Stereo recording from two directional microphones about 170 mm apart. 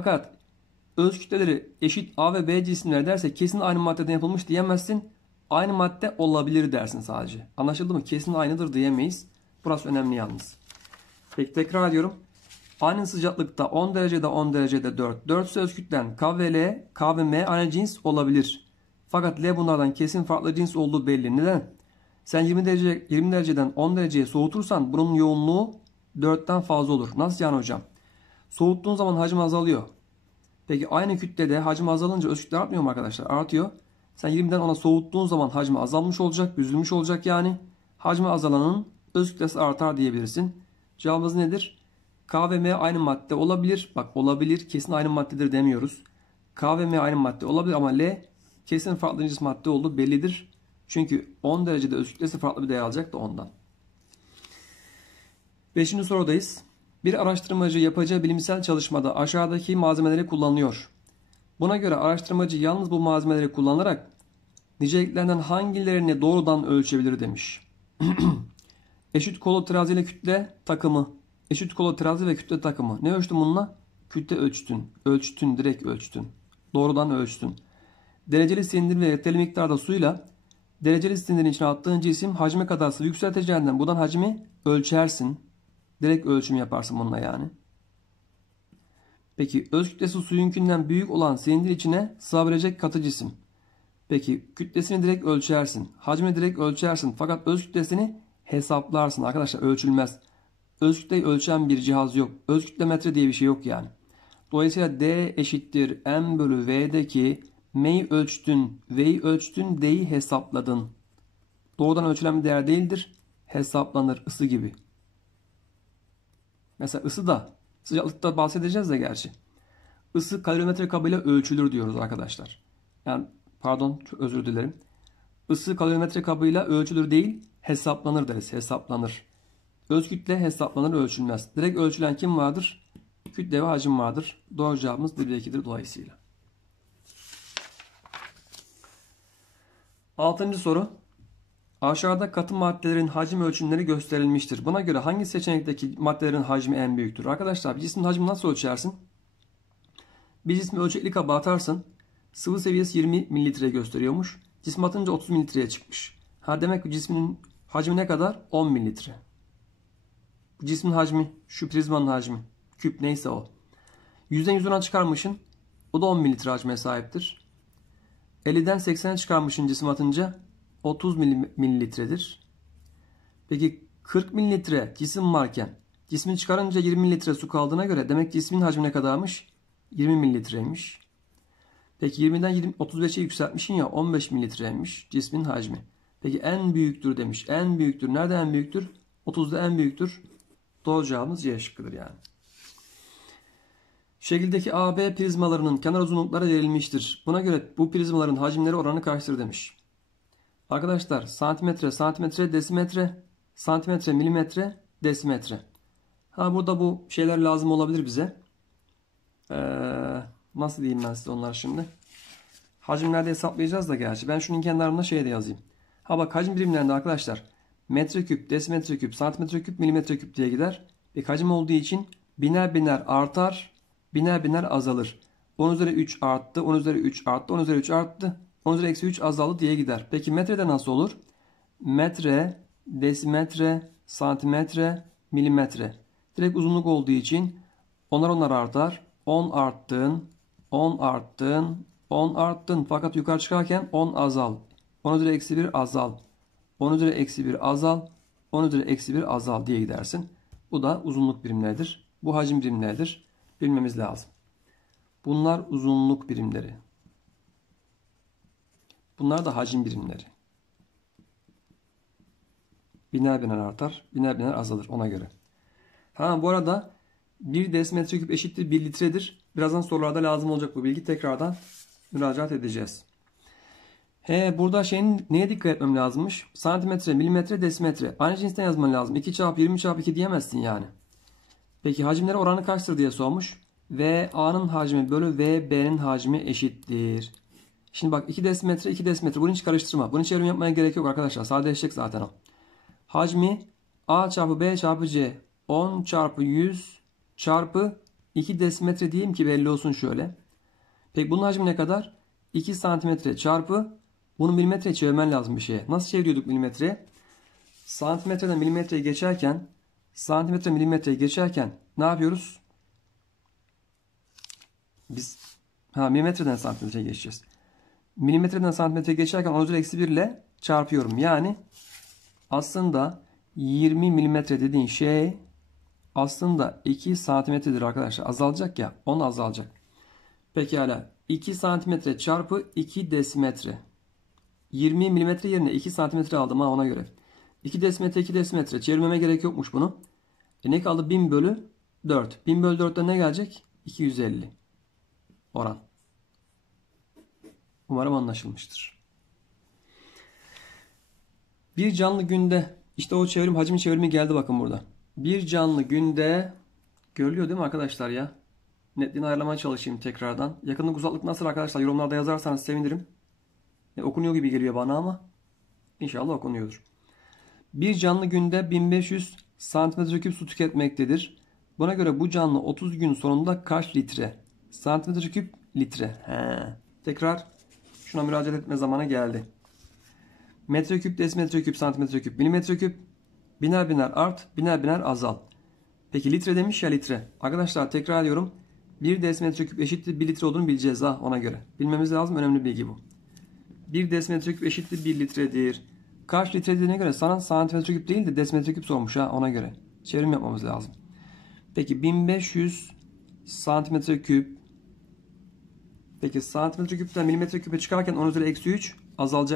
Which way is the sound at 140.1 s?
15° left (ahead or behind).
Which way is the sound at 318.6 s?
20° left (ahead or behind).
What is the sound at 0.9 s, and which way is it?
Speech, 25° left (ahead or behind).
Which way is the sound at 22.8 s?
20° left (ahead or behind).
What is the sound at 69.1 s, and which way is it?
Speech, 30° left (ahead or behind).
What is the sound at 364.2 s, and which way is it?
Speech, 15° left (ahead or behind).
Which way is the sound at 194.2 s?
20° left (ahead or behind).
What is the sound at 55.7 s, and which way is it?
Speech, 20° left (ahead or behind).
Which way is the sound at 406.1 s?
25° left (ahead or behind).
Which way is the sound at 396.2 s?
25° left (ahead or behind).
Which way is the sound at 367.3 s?
30° left (ahead or behind).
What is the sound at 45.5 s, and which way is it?
Speech, 20° left (ahead or behind).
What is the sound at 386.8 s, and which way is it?
Speech, 15° left (ahead or behind).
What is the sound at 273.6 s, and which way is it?
Speech, 25° left (ahead or behind).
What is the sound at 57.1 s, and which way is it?
Speech, 25° left (ahead or behind).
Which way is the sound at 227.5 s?
25° left (ahead or behind).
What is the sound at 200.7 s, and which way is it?
Speech, 30° left (ahead or behind).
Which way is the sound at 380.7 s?
20° left (ahead or behind).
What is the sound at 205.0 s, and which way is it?
A man's voice, 25° left (ahead or behind).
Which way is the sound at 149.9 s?
25° left (ahead or behind).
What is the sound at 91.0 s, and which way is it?
Speech, 25° left (ahead or behind).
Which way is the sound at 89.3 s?
25° left (ahead or behind).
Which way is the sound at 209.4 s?
25° left (ahead or behind).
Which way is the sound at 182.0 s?
25° left (ahead or behind).